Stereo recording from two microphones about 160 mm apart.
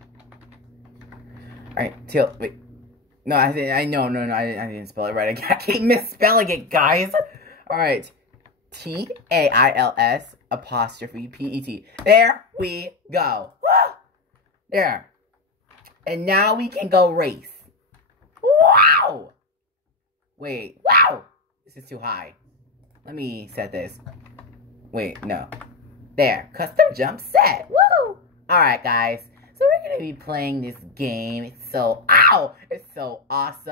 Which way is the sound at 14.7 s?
60° right (ahead or behind).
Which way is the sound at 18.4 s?
90° right.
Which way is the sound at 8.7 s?
90° right.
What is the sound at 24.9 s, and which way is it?
Speech, 80° right.